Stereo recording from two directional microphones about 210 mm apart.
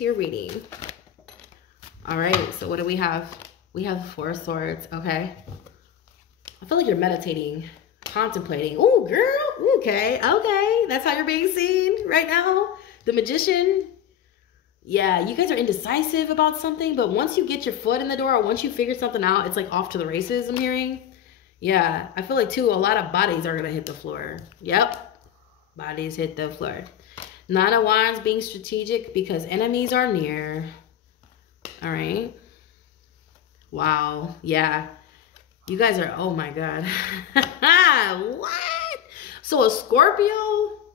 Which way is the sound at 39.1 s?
45° left (ahead or behind).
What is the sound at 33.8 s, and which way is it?
Speech, 45° left (ahead or behind).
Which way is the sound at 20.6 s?
45° left (ahead or behind).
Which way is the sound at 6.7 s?
50° left (ahead or behind).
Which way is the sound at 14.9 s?
45° left (ahead or behind).